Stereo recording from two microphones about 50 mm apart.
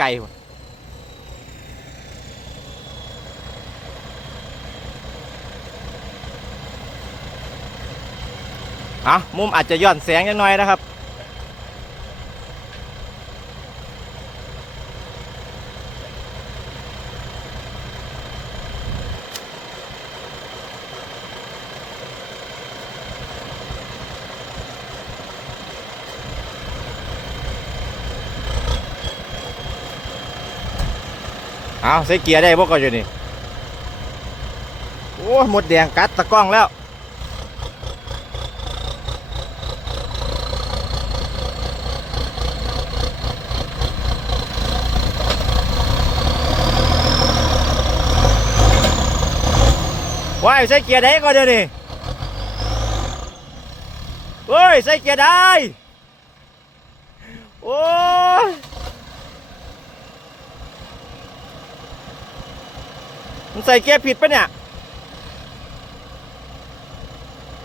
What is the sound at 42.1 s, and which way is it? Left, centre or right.
Vehicle, centre.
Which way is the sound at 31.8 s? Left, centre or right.
Centre.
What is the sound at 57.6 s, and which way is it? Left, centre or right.
Speech, left.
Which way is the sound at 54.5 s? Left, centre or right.
Left.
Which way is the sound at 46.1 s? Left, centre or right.
Centre.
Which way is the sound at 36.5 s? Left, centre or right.
Left.